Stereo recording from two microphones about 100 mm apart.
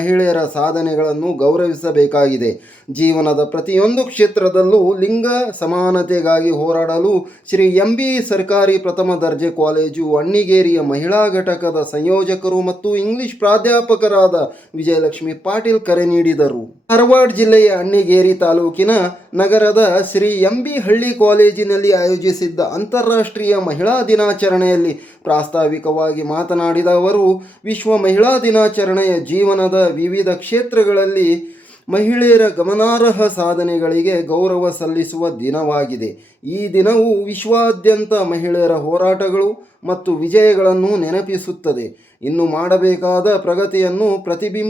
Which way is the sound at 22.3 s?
40° left (ahead or behind).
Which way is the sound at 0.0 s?
15° left (ahead or behind).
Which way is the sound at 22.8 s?
25° left (ahead or behind).